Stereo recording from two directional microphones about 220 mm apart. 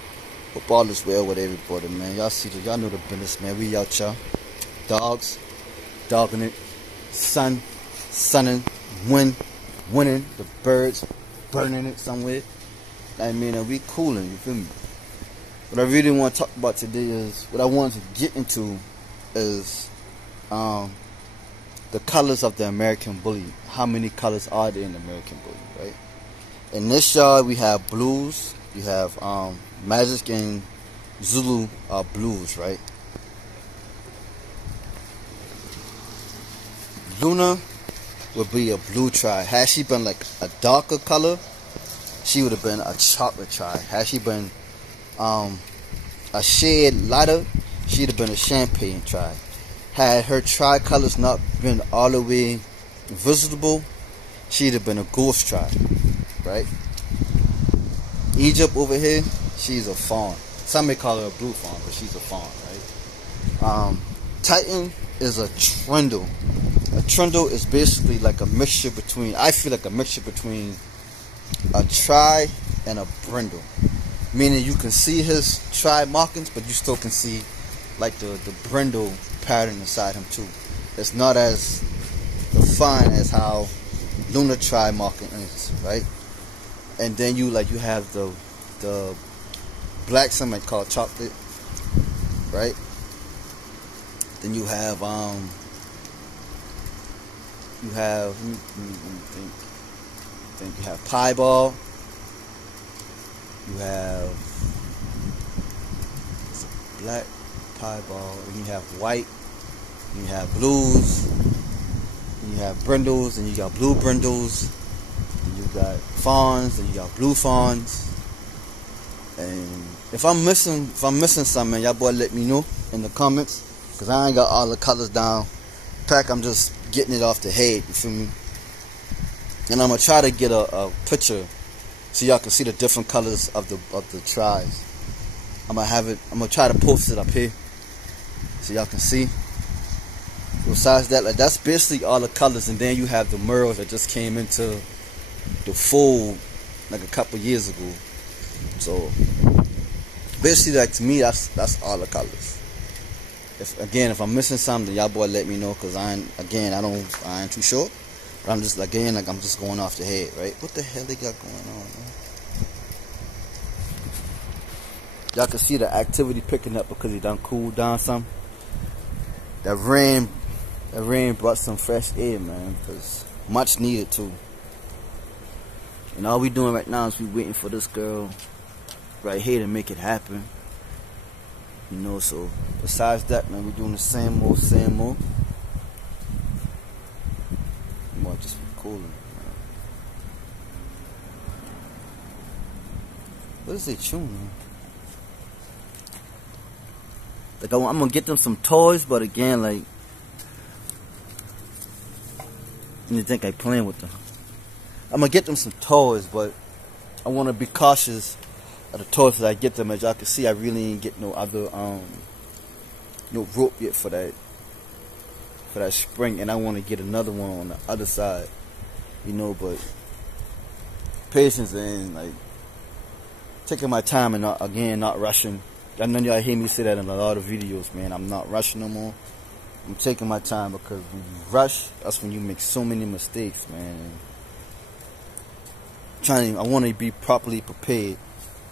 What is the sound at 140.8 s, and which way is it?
Speech, 5° left (ahead or behind).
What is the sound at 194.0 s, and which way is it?
Speech, centre (ahead or behind).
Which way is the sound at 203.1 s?
10° left (ahead or behind).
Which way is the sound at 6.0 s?
5° left (ahead or behind).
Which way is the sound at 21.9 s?
10° left (ahead or behind).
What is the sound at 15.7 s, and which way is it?
Speech, centre (ahead or behind).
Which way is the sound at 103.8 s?
5° left (ahead or behind).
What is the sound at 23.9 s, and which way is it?
Speech, 5° left (ahead or behind).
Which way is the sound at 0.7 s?
10° left (ahead or behind).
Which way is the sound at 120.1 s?
5° left (ahead or behind).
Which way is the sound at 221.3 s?
Centre (ahead or behind).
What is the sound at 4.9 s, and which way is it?
Speech, 5° right (ahead or behind).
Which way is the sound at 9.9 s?
15° left (ahead or behind).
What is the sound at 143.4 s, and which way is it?
Speech, centre (ahead or behind).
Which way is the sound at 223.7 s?
Centre (ahead or behind).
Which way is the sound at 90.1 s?
Centre (ahead or behind).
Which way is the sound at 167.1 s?
10° left (ahead or behind).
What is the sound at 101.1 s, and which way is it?
Speech, 5° left (ahead or behind).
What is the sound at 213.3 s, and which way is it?
Speech, centre (ahead or behind).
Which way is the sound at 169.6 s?
10° right (ahead or behind).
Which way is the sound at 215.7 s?
5° left (ahead or behind).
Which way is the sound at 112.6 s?
10° right (ahead or behind).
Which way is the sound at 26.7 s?
5° left (ahead or behind).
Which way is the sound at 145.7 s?
Centre (ahead or behind).